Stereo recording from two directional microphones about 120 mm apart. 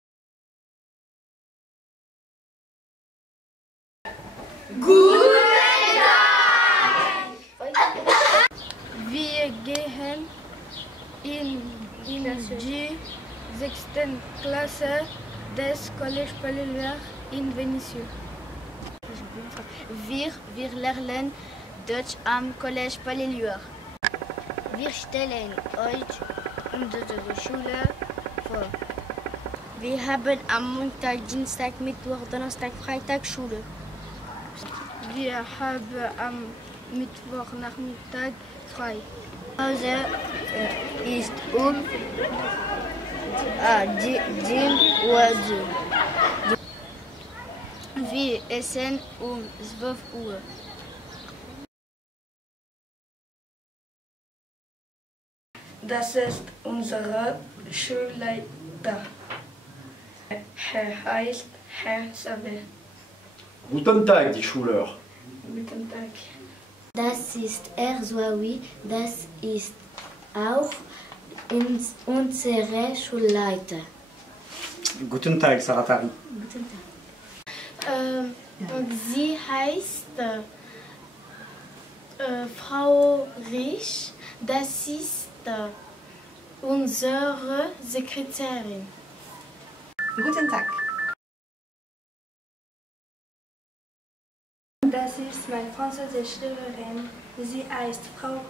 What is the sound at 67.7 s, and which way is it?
A woman's voice, 10° right (ahead or behind).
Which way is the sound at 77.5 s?
5° left (ahead or behind).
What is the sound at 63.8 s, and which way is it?
Speech, 10° left (ahead or behind).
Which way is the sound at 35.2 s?
Centre (ahead or behind).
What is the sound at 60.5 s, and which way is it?
A woman's voice, 10° right (ahead or behind).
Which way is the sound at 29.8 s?
5° right (ahead or behind).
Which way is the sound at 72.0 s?
15° right (ahead or behind).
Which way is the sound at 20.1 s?
Centre (ahead or behind).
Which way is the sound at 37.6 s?
Centre (ahead or behind).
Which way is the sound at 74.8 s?
Centre (ahead or behind).